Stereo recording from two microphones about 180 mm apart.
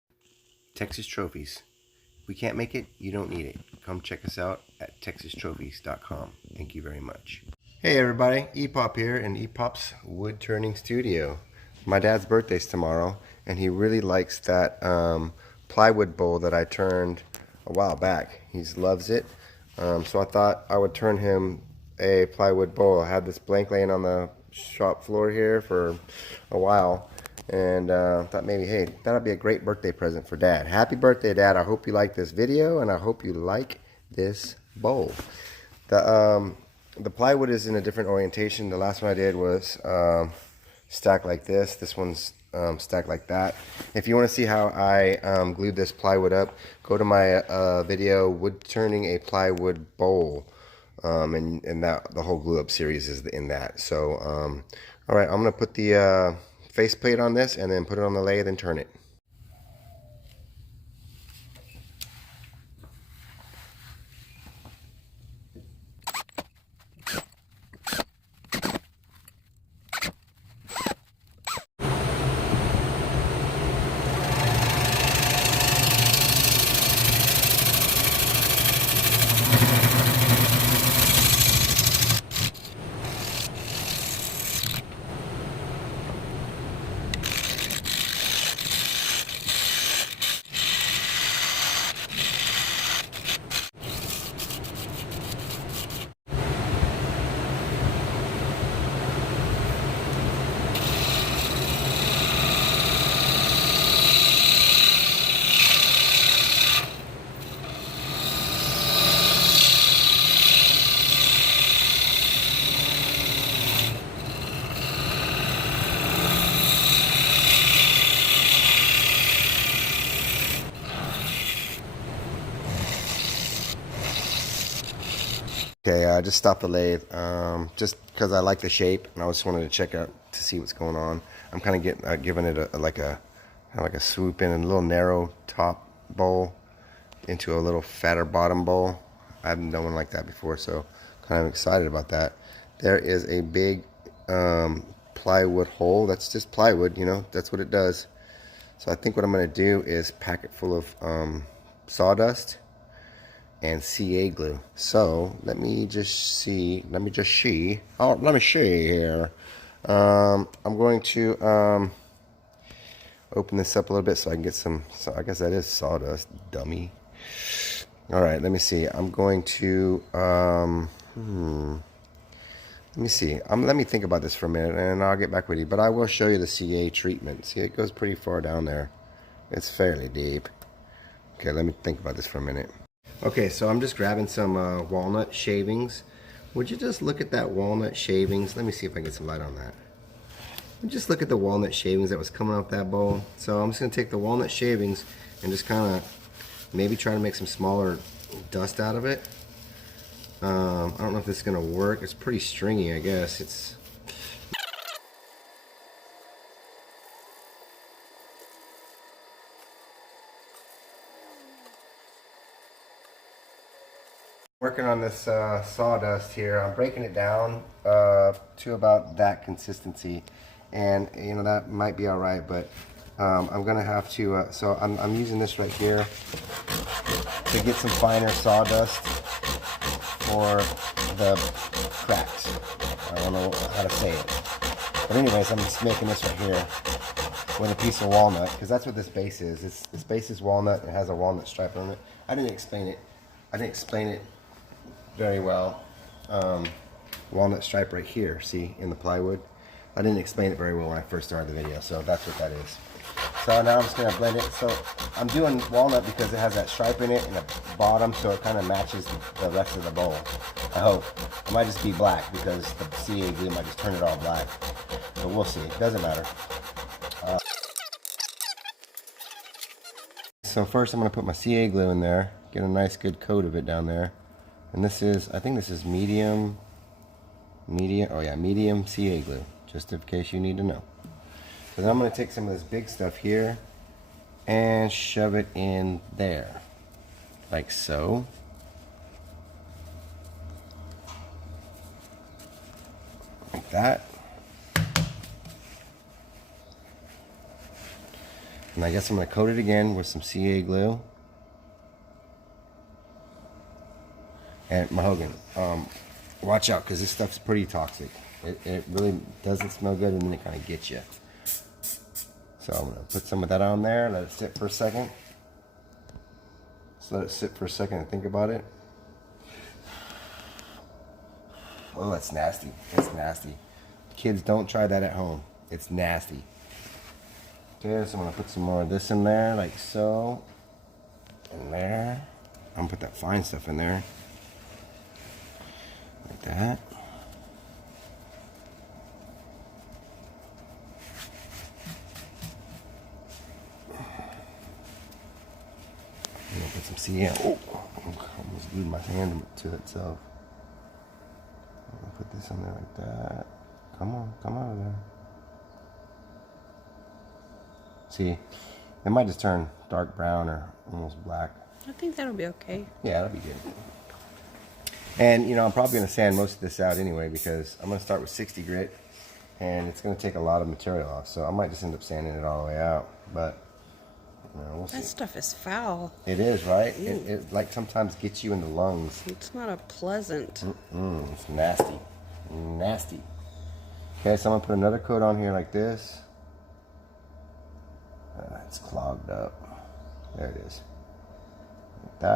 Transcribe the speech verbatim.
Texas Trophies. If we can't make it, you don't need it. Come check us out at texas trophies dot com. Thank you very much. Hey everybody, E-Pop here in E-Pop's Wood Turning Studio. My dad's birthday's tomorrow, and he really likes that um, plywood bowl that I turned a while back. He loves it, um, so I thought I would turn him a plywood bowl. I had this blank laying on the shop floor here for a while, and uh, thought maybe, hey, that'll be a great birthday present for Dad. Happy birthday, Dad. I hope you like this video, and I hope you like this bowl. The, um, the plywood is in a different orientation. The last one I did was um, stacked like this. This one's um, stacked like that. If you want to see how I um, glued this plywood up, go to my uh, video, Wood Turning a Plywood Bowl. Um, and, and that the whole glue up series is in that. So, um, all right, I'm going to put the uh, faceplate on this and then put it on the lathe and turn it. Okay, I just stopped the lathe um, just because I like the shape, and I just wanted to check out to see what's going on. I'm kind of getting uh, giving it a, like a kind of like a swoop in, a little narrow top bowl into a little fatter bottom bowl. I haven't done one like that before, so kind of excited about that. There is a big um, plywood hole. That's just plywood, you know. That's what it does. So I think what I'm going to do is pack it full of um, sawdust and C A glue. So let me just see, let me just see, oh, let me see here. Um, I'm going to um, open this up a little bit so I can get some, so I guess that is sawdust, dummy. All right, let me see. I'm going to, um, hmm, let me see. Um, let me think about this for a minute and I'll get back with you. But I will show you the C A treatment. See, it goes pretty far down there. It's fairly deep. Okay, let me think about this for a minute. Okay, so I'm just grabbing some uh, walnut shavings. Would you just look at that walnut shavings? Let me see if I can get some light on that. Just look at the walnut shavings that was coming off that bowl. So I'm just going to take the walnut shavings and just kind of maybe try to make some smaller dust out of it. Um, I don't know if this is going to work. It's pretty stringy, I guess. It's Working on this uh, sawdust here, I'm breaking it down uh, to about that consistency, and you know that might be all right, but um, I'm gonna have to. Uh, so I'm, I'm using this right here to get some finer sawdust for the cracks. I don't know how to say it, but anyways, I'm just making this right here with a piece of walnut, because that's what this base is. It's, this base is walnut. It has a walnut stripe on it. I didn't explain it. I didn't explain it very well. Um, walnut stripe right here, see, in the plywood. I didn't explain it very well when I first started the video, so that's what that is. So now I'm just gonna blend it. So I'm doing walnut because it has that stripe in it and a bottom, so it kind of matches the, the rest of the bowl. I hope. It might just be black because the C A glue might just turn it all black, but we'll see. It doesn't matter. Uh, so first I'm gonna put my C A glue in there, get a nice good coat of it down there. And this is, I think this is medium, medium, oh yeah, medium C A glue, just in case you need to know. So then I'm going to take some of this big stuff here and shove it in there, like so. Like that. And I guess I'm going to coat it again with some C A glue. And Mahogan, um, watch out, because this stuff's pretty toxic. It, it really doesn't smell good, and then it kind of gets you. So I'm going to put some of that on there, let it sit for a second. Just let it sit for a second and think about it. Oh, that's nasty. It's nasty. Kids, don't try that at home. It's nasty. Okay, so I'm going to put some more of this in there, like so. In there. I'm going to put that fine stuff in there. Like that. I'm gonna put some C A. Oh, I almost glued my hand to itself. I'm gonna put this in there like that. Come on, come out of there. See, it might just turn dark brown or almost black. I think that'll be okay. Yeah, that'll be good. And you know, I'm probably gonna sand most of this out anyway, because I'm gonna start with sixty grit, and it's gonna take a lot of material off. So I might just end up sanding it all the way out, but. No, we'll that see. Stuff is foul. It is, right? It, it like sometimes gets you in the lungs. It's not a pleasant. Mm-mm, it's nasty. Nasty. Okay, so I'm going to put another coat on here like this. Uh, it's clogged up. There it is. Like that.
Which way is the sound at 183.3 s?
Centre (ahead or behind).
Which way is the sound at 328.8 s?
30° right (ahead or behind).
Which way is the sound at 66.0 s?
10° left (ahead or behind).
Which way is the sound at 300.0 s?
40° right (ahead or behind).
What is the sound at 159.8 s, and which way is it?
Speech, 25° left (ahead or behind).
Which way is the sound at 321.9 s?
10° right (ahead or behind).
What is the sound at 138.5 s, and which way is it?
Speech, 10° left (ahead or behind).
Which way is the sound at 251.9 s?
25° left (ahead or behind).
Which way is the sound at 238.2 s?
40° left (ahead or behind).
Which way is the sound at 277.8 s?
40° right (ahead or behind).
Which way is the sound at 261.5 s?
35° left (ahead or behind).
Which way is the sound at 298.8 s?
45° right (ahead or behind).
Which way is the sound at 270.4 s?
40° right (ahead or behind).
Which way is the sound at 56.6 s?
5° left (ahead or behind).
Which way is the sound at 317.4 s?
Centre (ahead or behind).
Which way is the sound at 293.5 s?
40° right (ahead or behind).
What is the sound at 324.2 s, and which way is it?
Speech, 35° right (ahead or behind).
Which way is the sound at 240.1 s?
30° left (ahead or behind).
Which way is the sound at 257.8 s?
35° left (ahead or behind).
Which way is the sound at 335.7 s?
40° right (ahead or behind).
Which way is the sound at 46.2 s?
10° left (ahead or behind).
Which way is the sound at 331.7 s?
35° right (ahead or behind).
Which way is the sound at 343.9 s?
40° right (ahead or behind).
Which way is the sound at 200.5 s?
5° left (ahead or behind).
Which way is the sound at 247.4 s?
50° left (ahead or behind).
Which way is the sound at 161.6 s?
10° left (ahead or behind).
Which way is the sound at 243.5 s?
5° left (ahead or behind).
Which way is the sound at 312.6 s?
35° right (ahead or behind).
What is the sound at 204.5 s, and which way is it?
Gobble, centre (ahead or behind).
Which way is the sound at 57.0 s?
5° left (ahead or behind).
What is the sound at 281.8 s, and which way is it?
Speech, 35° right (ahead or behind).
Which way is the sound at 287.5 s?
40° right (ahead or behind).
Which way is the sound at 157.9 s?
30° left (ahead or behind).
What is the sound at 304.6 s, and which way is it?
Speech, 40° right (ahead or behind).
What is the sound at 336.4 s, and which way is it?
Speech, 40° right (ahead or behind).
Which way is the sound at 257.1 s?
Centre (ahead or behind).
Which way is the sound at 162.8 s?
15° left (ahead or behind).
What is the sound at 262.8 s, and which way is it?
Rub, centre (ahead or behind).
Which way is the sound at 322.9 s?
55° right (ahead or behind).